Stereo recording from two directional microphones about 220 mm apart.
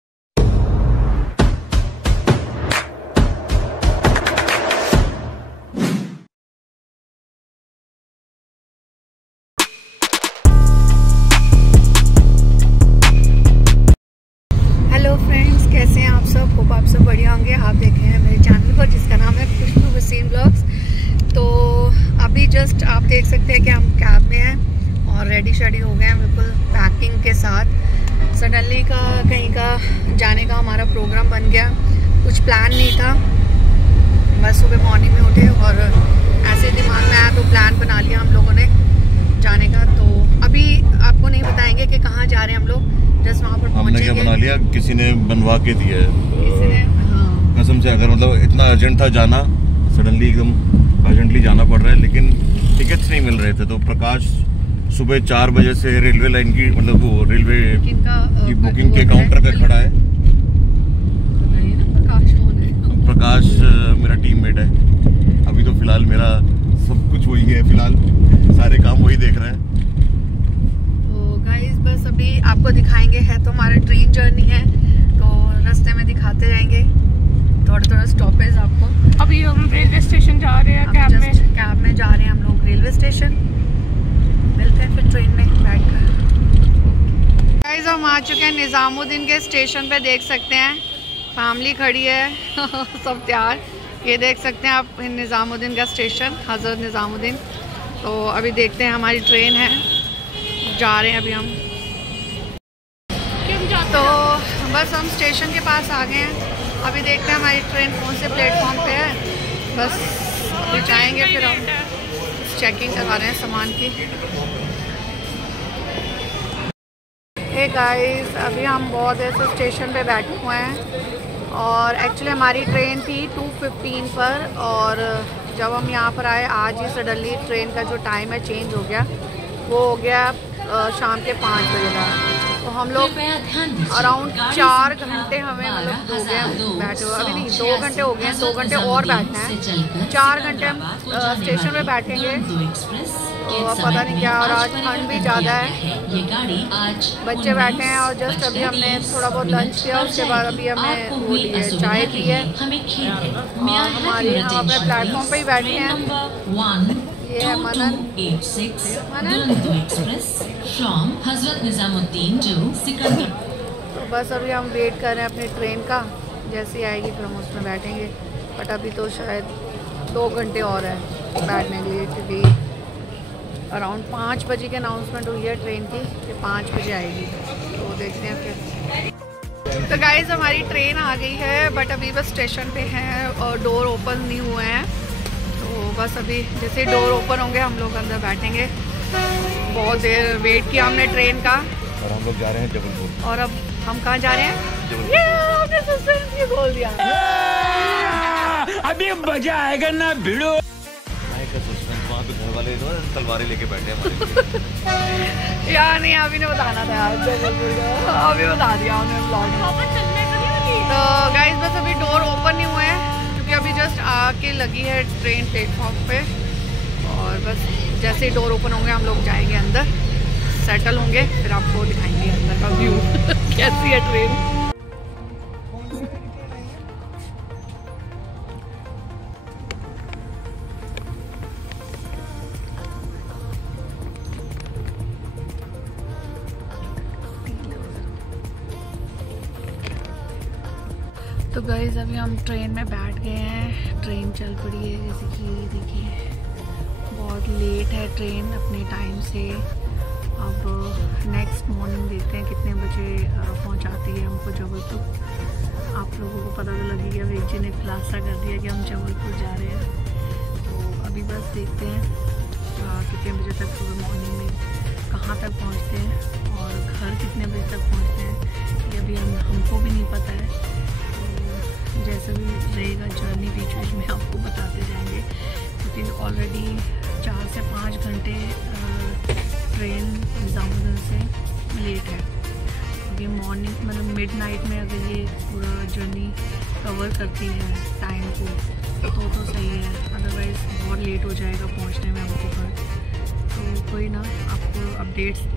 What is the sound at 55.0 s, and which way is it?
Speech, 10° right (ahead or behind).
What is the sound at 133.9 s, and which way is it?
Speech, 5° right (ahead or behind).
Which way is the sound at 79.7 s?
10° left (ahead or behind).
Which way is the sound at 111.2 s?
20° right (ahead or behind).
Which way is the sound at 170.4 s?
5° right (ahead or behind).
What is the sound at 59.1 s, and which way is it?
Speech, 50° right (ahead or behind).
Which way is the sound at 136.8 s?
5° right (ahead or behind).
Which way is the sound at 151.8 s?
5° right (ahead or behind).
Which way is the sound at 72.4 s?
10° right (ahead or behind).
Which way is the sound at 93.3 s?
Centre (ahead or behind).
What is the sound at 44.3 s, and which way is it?
Speech, 45° right (ahead or behind).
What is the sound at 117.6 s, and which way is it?
Speech, centre (ahead or behind).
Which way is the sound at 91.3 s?
10° left (ahead or behind).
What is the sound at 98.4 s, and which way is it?
Speech, 5° left (ahead or behind).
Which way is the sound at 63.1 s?
20° right (ahead or behind).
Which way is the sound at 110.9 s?
Centre (ahead or behind).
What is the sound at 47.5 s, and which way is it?
Speech, 50° right (ahead or behind).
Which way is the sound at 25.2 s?
15° right (ahead or behind).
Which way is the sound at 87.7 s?
5° left (ahead or behind).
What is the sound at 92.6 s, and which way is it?
Speech, 20° left (ahead or behind).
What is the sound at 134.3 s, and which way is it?
Speech, 15° left (ahead or behind).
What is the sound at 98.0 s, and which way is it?
Speech, 20° left (ahead or behind).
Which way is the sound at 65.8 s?
20° right (ahead or behind).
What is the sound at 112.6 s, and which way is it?
Speech, centre (ahead or behind).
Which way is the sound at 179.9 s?
Centre (ahead or behind).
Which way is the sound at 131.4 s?
15° left (ahead or behind).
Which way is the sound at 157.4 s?
15° left (ahead or behind).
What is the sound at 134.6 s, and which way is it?
Speech, 5° right (ahead or behind).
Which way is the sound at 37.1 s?
10° right (ahead or behind).